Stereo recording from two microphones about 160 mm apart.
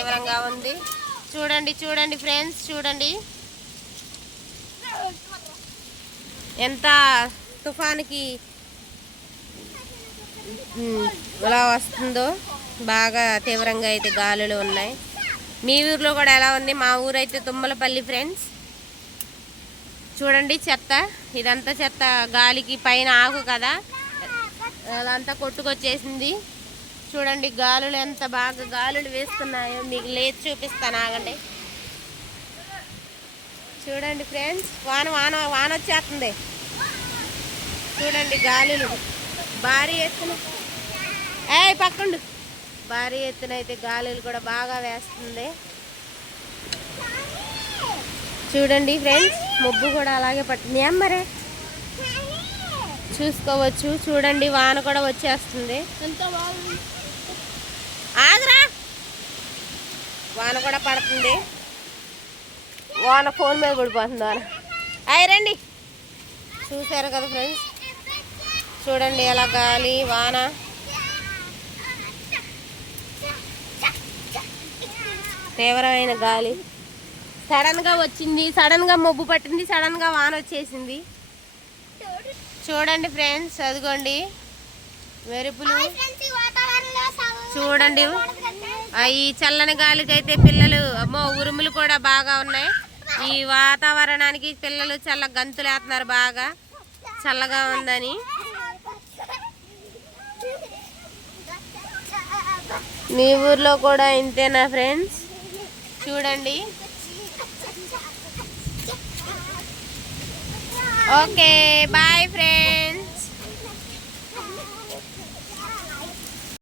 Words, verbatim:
వివరంగా ఉంది. చూడండి చూడండి ఫ్రెండ్స్, చూడండి ఎంత తుఫానికి ఎలా వస్తుందో. బాగా తీవ్రంగా అయితే గాలులు ఉన్నాయి. మీ ఊర్లో కూడా ఎలా ఉంది? మా ఊరైతే తుమ్మలపల్లి ఫ్రెండ్స్. చూడండి చెత్త, ఇదంతా చెత్త గాలికి పైన ఆకు కదా అదంతా కొట్టుకొచ్చేసింది. చూడండి గాలులు ఎంత బాగా గాలులు వేస్తున్నాయో మీకు లేచి చూపిస్తాను, ఆగండి. చూడండి ఫ్రెండ్స్, వాన వాన వాన వచ్చేస్తుంది. చూడండి గాలులు భారీ ఎత్తున, ఏ పక్కండు భారీ ఎత్తున అయితే గాలులు కూడా బాగా వేస్తుంది. చూడండి ఫ్రెండ్స్, మబ్బు కూడా అలాగే పట్టింది. మరే చూసుకోవచ్చు. చూడండి వాన కూడా వచ్చేస్తుంది. ఆగరా, వాన కూడా పడుతుంది. వాన ఫోన్ మీద పడిపోతుంది వాన. అయ్యి రండి, చూసారు కదా ఫ్రెండ్స్, చూడండి ఎలా గాలి వాన. తీవ్రమైన గాలి సడన్గా వచ్చింది, సడన్గా మబ్బు పట్టింది, సడన్గా వాన వచ్చేసింది. చూడండి ఫ్రెండ్స్, అదిగోండి మెరుపులు. చూడండి ఈ చల్లని గాలికి అయితే పిల్లలు అమ్మో ఉరుములు కూడా బాగా ఉన్నాయి. ఈ వాతావరణానికి పిల్లలు చల్ల గంతులు వేస్తున్నారు, బాగా చల్లగా ఉందని. మీ ఊర్లో కూడా ఇంతేనా ఫ్రెండ్స్? చూడండి. Okay bye friends.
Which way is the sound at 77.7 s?
35° left (ahead or behind).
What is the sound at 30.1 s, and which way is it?
Speech, centre (ahead or behind).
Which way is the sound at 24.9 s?
20° left (ahead or behind).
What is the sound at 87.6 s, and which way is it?
Speech, 20° left (ahead or behind).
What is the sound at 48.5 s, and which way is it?
Speech, 5° left (ahead or behind).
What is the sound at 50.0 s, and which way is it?
Speech, 15° left (ahead or behind).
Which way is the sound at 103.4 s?
10° left (ahead or behind).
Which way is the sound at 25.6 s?
Centre (ahead or behind).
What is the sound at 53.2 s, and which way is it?
Speech, centre (ahead or behind).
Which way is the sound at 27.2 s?
10° right (ahead or behind).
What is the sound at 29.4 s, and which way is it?
Speech, 15° left (ahead or behind).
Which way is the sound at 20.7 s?
5° right (ahead or behind).